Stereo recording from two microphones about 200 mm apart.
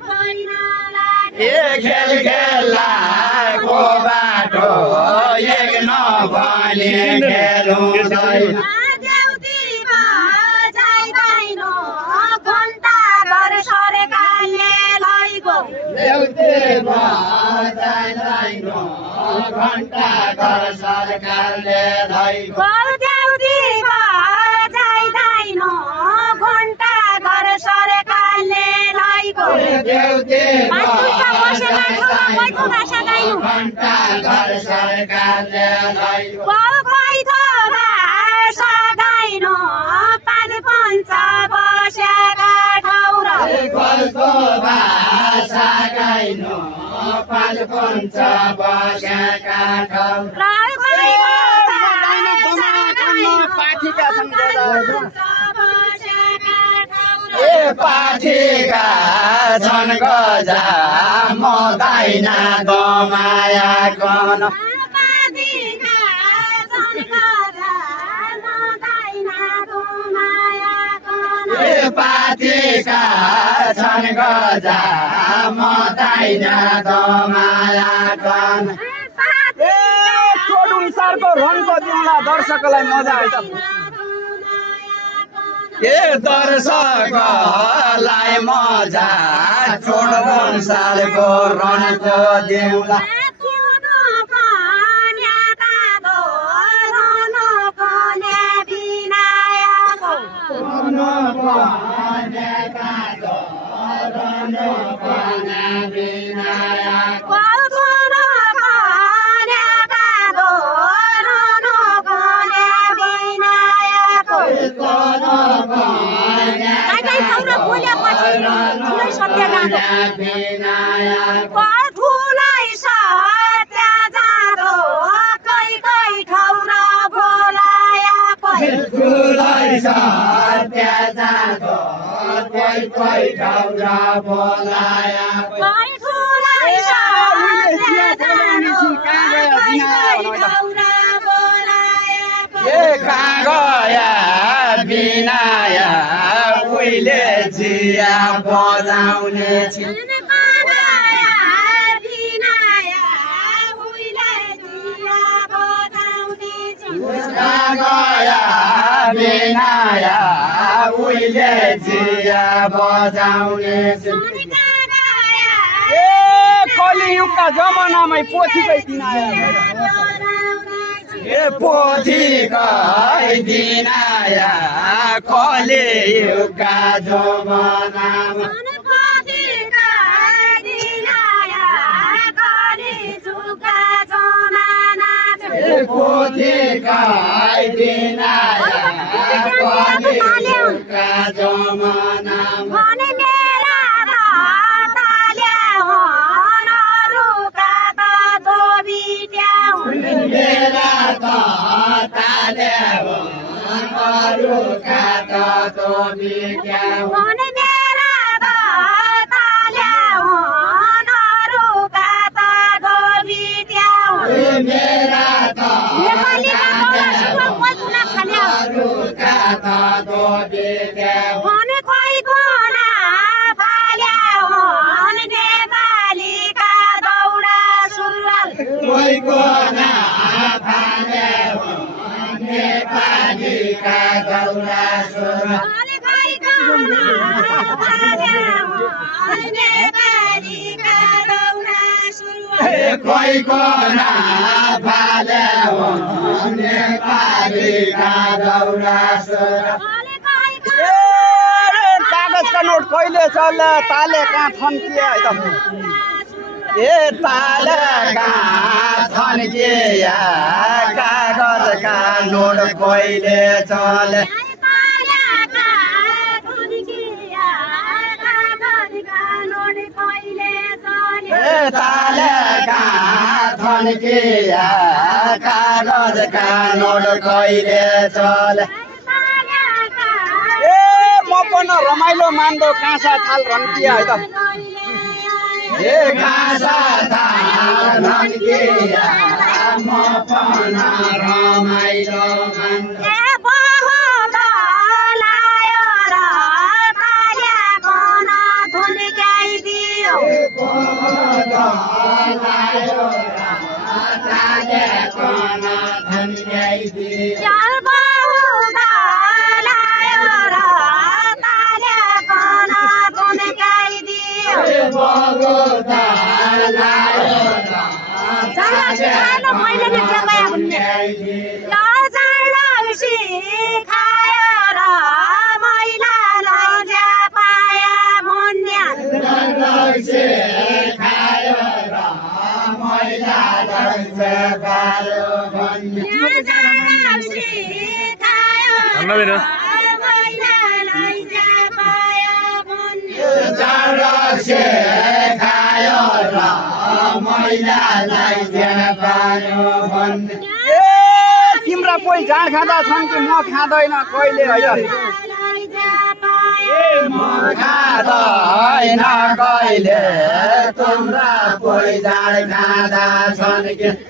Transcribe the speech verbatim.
खेल खेलाको बाटो एक नभने खेलुँदैन घण्टा घर सरकारले धैको देउदी बजाइदैन घण्टा घर सरकारले लैको देउदी घण्टा घर सरकारले लैको खैथो भाषा गाइन पाँच पञ्च बसेका ठाउँ र खैथो भाषा गाइन पाँच पञ्च बसेका ठाउँ ए पाठीका छन् गजा म दाइना दमाया कन ए पाठीका छन् गजा म दाइना दमाया कन ए छोडु सरको रनको दिउँला दर्शकलाई मजा आउँछ ए दर्शकलाई मजा छोडु सरको रनको दिउँला बिनाया उहिले जिया बजाउने बिनाया उहिले जिया बजाउने ए कलियुगका जमानामै पोथीकै दिनाया ए पोथीकै दिनाया कलियुगका जमानामा कोई को ना भाले हो नेपाली का दौरा कागज का नोट कहिले चल ताले कहाँ थन्किए ए ताले कहाँ थन्किए कागज का नोट कहिले चल ताले का थन्किया कागज का नोट कहिले चल ए म पनि रमाइलो मान्दो काँसा थाल रन्किया है त ए काँसा थाल रन्किया म पनि रमाइलो मान्दो तिम्रा कोही जाँड खाँदा छन् कि म खाँदैन कहिले होइन म खाँदैन कहिले तिम्रा कोही जाँड खाँदा छन् कि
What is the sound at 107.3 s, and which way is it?
Female singing, 10° right (ahead or behind).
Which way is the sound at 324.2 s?
5° left (ahead or behind).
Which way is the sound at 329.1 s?
35° left (ahead or behind).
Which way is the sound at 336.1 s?
55° right (ahead or behind).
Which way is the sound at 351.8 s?
5° right (ahead or behind).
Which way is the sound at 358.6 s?
10° right (ahead or behind).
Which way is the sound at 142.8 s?
15° right (ahead or behind).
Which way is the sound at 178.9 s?
70° right (ahead or behind).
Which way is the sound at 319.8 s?
5° left (ahead or behind).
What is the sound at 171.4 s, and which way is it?
Chant, 15° left (ahead or behind).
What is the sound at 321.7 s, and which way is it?
Child singing, centre (ahead or behind).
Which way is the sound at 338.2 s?
55° right (ahead or behind).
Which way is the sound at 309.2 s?
5° left (ahead or behind).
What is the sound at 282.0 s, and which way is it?
Speech, centre (ahead or behind).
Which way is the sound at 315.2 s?
60° left (ahead or behind).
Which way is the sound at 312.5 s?
Centre (ahead or behind).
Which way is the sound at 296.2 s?
Centre (ahead or behind).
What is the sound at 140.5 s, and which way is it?
Music, 45° right (ahead or behind).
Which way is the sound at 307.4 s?
5° right (ahead or behind).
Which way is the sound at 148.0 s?
Centre (ahead or behind).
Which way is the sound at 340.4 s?
45° right (ahead or behind).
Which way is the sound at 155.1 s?
35° right (ahead or behind).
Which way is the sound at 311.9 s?
20° right (ahead or behind).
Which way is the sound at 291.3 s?
50° left (ahead or behind).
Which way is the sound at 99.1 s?
5° right (ahead or behind).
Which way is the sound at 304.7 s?
60° left (ahead or behind).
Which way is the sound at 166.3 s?
Centre (ahead or behind).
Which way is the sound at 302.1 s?
65° left (ahead or behind).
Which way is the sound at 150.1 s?
60° right (ahead or behind).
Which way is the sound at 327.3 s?
5° left (ahead or behind).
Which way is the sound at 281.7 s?
15° right (ahead or behind).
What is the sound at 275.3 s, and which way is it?
Chant, 20° left (ahead or behind).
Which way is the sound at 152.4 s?
60° right (ahead or behind).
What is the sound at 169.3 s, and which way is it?
Speech, 60° right (ahead or behind).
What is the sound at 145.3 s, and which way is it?
Carnatic music, centre (ahead or behind).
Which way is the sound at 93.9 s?
65° right (ahead or behind).